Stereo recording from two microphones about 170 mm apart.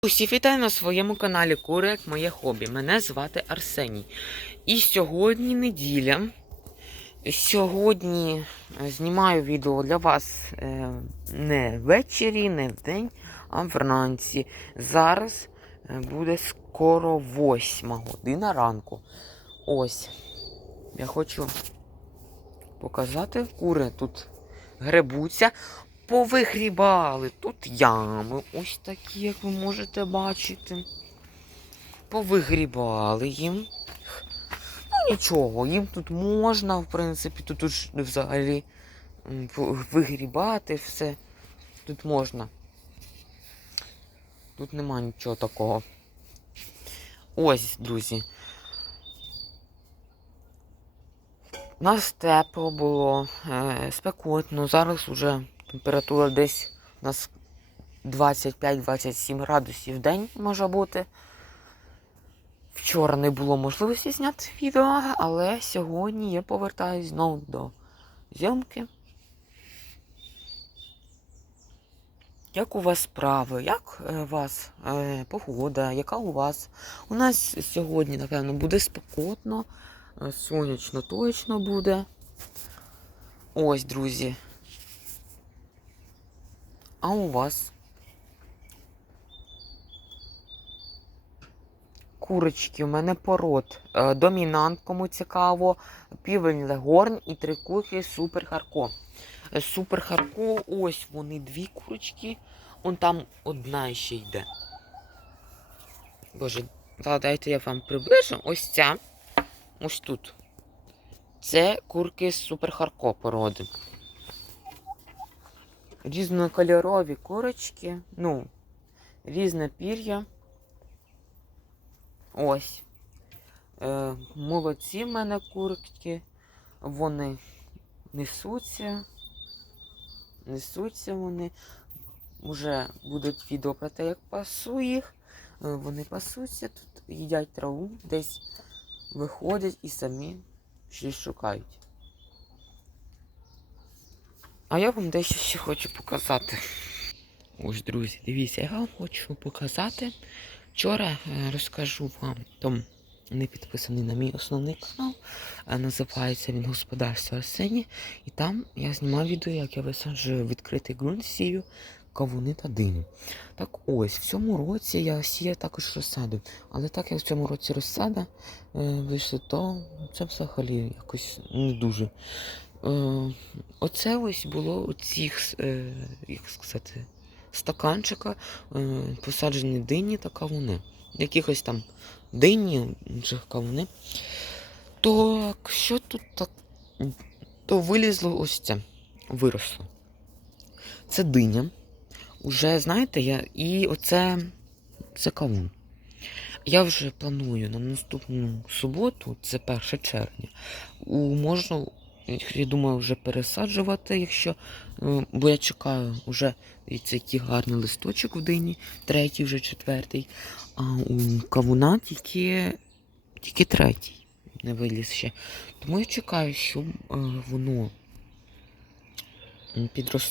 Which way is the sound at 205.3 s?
25° left (ahead or behind).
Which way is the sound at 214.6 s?
20° left (ahead or behind).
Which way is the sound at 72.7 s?
Centre (ahead or behind).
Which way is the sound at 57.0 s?
5° left (ahead or behind).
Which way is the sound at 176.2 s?
15° left (ahead or behind).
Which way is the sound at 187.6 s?
20° left (ahead or behind).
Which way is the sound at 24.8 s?
5° left (ahead or behind).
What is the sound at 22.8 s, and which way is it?
Speech, 20° right (ahead or behind).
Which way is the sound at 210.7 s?
20° left (ahead or behind).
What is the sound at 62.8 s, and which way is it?
Speech, 10° left (ahead or behind).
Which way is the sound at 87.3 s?
10° left (ahead or behind).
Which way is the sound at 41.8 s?
5° left (ahead or behind).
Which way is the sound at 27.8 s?
Centre (ahead or behind).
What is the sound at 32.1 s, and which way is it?
Speech, 25° left (ahead or behind).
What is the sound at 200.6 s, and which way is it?
Speech, centre (ahead or behind).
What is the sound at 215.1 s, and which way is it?
Speech, centre (ahead or behind).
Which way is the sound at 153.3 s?
15° left (ahead or behind).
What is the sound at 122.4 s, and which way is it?
Speech, 10° right (ahead or behind).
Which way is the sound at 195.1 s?
25° left (ahead or behind).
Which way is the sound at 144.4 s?
5° right (ahead or behind).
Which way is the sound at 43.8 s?
15° left (ahead or behind).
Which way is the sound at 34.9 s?
10° left (ahead or behind).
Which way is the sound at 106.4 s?
Centre (ahead or behind).